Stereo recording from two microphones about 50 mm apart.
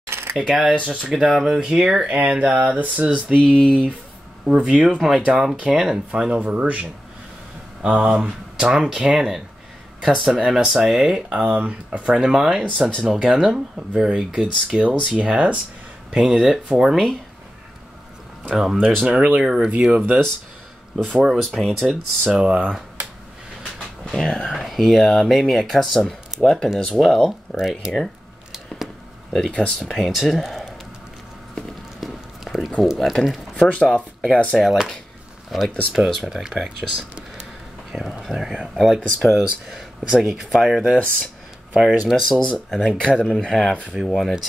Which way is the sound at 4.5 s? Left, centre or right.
Right.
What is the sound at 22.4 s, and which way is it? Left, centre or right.
Speech, right.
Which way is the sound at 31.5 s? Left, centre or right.
Centre.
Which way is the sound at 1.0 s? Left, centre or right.
Centre.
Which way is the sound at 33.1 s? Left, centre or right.
Centre.